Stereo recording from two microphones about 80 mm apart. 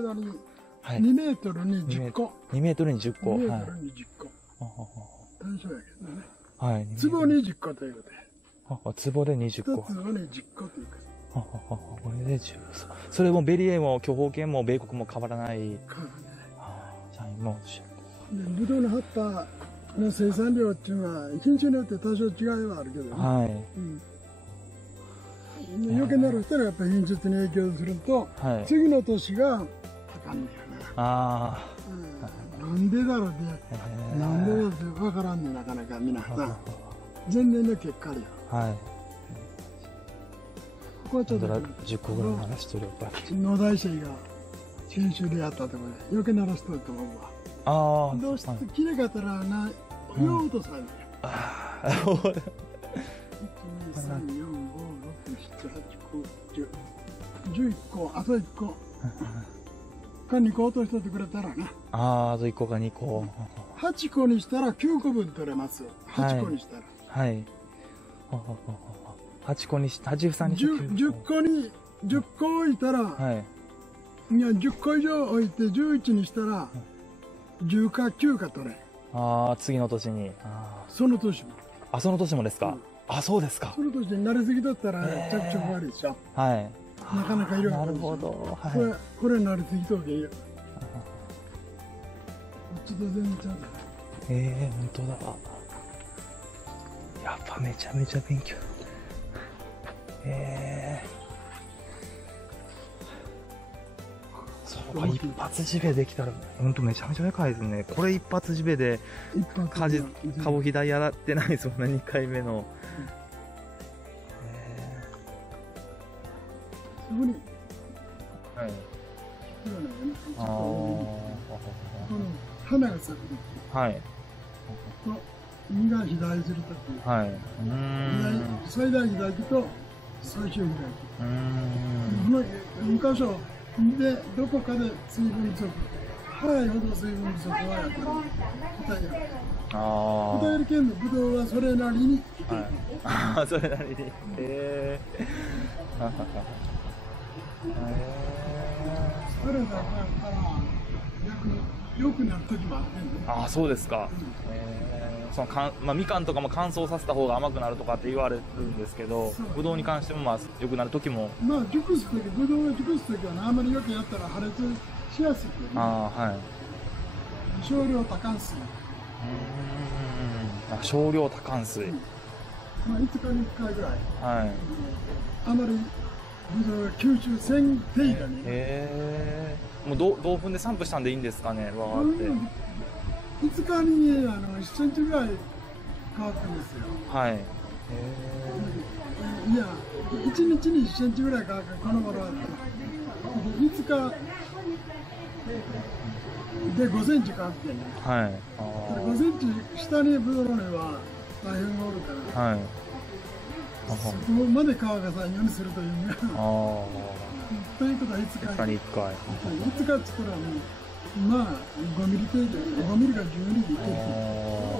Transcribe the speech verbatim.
にメートルにじゅっこ。にメートルにじゅっこ。にメートルにじゅっこ。単勝やけどね。はい。壺にじゅっこということで。壺でにじゅっこ。一坪にじゅっこということ。これでじゅう。それもベリエも巨峰犬も米国も変わらない。変わらない。じゃあもう。で、ブドウの葉っぱの生産量っていうのは品種によって多少違いはあるけどね。はい。うん。よけなる人はやっぱり品質に影響すると、はい、次の年があかんねやな。ああ。なんでだろうね。なんでだろうって分からんね、なかなか皆さん。前年の結果や。はい。ここはちょっとじゅっこぐらい鳴らしとるやっぱり。野大生が研修でやったところでよけ鳴らしとると思うわ。ああ。どうして切れかったらな、ようとさんね。ああ。いち、に、さん、よん、ご、ろく、しち、はち、きゅう、じゅういっこ、あといっこ。かにこ落としとってくれたらな。ああ、あといっこかにこ。はちこにしたらきゅうこぶん取れます。はちこにしたら。はい。はちこにし、はち房にしてじゅっこに、じゅっこ置いたら、はい。いや、じゅっこ以上置いてじゅういちにしたら、じゅうかきゅうか取れ。ああ、次の年に。その年も。あ、その年もですか。あ、そうですか。その年に慣れすぎとったら、めちゃくちゃ悪いでしょ。はい。なかなかいろいろ。なるほど。これ、これ慣れすぎとけいいよ。こっちと全然ちゃう。ええ、本当だ。やっぱめちゃめちゃ勉強。ええ。そうか、一発締めできたら、本当めちゃめちゃでかいですね。これ一発締めで、かじ、かぼひだやってないそんなにかいめの。そこに。はい。ああ。花が咲く。はい。実が肥大するとき。はい。最大肥大期と最終肥大期。うん。昔は、で、どこかで水分不足。早いほど水分不足はやっぱり答える。ああ。答える県のブドウはそれなりに。はい。ああ、それなりに。へえ。ははは。ストレスがやったら逆に良くなる時もあってんね。ああ、そうですか。ええ、そのかん、まあみかんとかも乾燥させた方が甘くなるとかって言われるんですけど、ぶどうに関してもまあ良くなる時も。まあ熟す時、ぶどうが熟す時はね、あんまりよくやったら破裂しやすいけどね。ああ、はい。少量多汗水。うん。あ、少量多汗水。うん、まあいつかにいっかいぐらい。はい。あまりぶどうが吸収せん程度に。へえ。もうど同粉で散布したんでいいんですかね、わーって。いつかにあのいっセンチぐらい変わったんですよ。はい。へえ。いや、いちにちにいっセンチぐらい変わるこの頃は。いつかでごセンチ変わってね。はい。ごセンチ下にぶどうの根は大変がおるから。はい。そこまで川がさんようにするというね。ああ。ということはいつかにいっかい。いつかっつったらもうまあごミリ程度、ごミリかじゅうミリでいける。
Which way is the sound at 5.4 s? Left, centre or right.
Right.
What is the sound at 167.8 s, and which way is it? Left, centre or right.
Speech, centre.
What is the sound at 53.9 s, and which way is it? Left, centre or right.
Music, centre.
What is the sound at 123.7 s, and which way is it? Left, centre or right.
Music, centre.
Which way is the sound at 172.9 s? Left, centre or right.
Left.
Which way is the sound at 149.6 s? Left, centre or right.
Left.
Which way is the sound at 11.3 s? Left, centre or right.
Centre.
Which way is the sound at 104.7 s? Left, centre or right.
Centre.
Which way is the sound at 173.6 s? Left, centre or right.
Centre.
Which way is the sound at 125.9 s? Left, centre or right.
Centre.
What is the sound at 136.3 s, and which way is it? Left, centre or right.
Speech, centre.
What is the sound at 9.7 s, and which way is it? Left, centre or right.
Speech, right.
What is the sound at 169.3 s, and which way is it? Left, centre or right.
Vehicle, left.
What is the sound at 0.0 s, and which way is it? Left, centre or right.
Speech, centre.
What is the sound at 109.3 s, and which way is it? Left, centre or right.
Speech, left.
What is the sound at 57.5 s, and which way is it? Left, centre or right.
Speech, centre.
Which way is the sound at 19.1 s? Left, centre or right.
Right.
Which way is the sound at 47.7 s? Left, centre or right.
Centre.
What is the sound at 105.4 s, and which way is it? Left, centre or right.
Speech, centre.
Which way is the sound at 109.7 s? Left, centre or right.
Centre.